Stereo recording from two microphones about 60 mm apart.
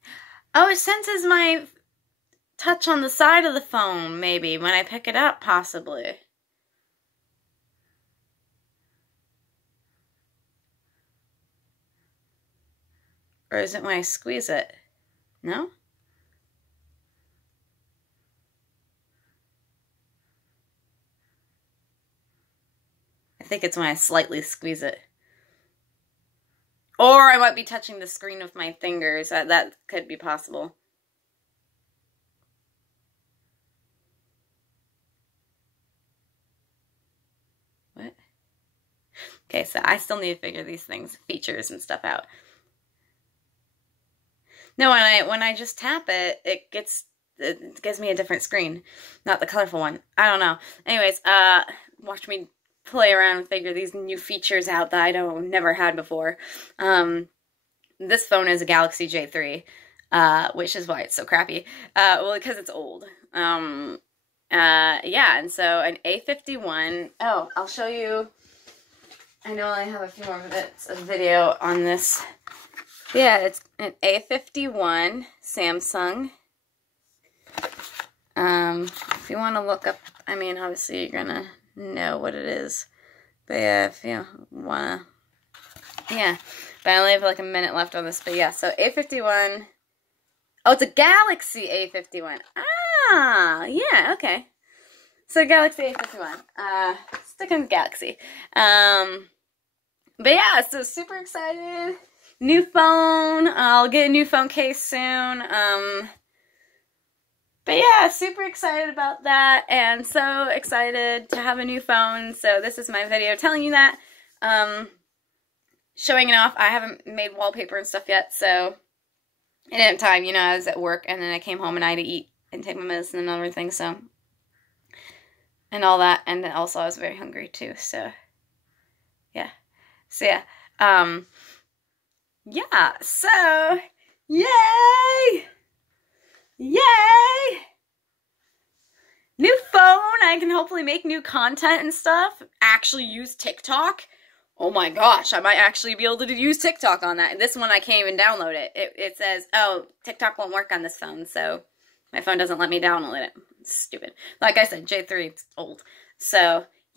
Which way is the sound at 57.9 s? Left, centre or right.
Right.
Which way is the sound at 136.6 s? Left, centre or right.
Right.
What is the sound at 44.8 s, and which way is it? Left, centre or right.
Speech, right.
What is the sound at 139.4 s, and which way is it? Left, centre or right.
A woman's voice, right.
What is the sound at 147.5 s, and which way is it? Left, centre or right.
A woman's voice, right.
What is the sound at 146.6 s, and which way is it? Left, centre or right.
Speech, right.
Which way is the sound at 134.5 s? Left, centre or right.
Centre.